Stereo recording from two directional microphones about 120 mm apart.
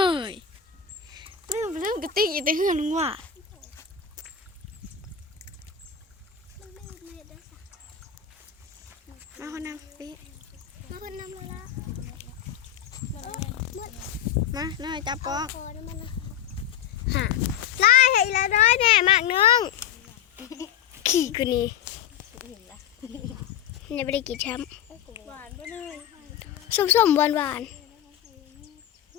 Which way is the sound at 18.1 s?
85° left.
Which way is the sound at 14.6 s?
40° right (ahead or behind).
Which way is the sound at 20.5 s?
25° left (ahead or behind).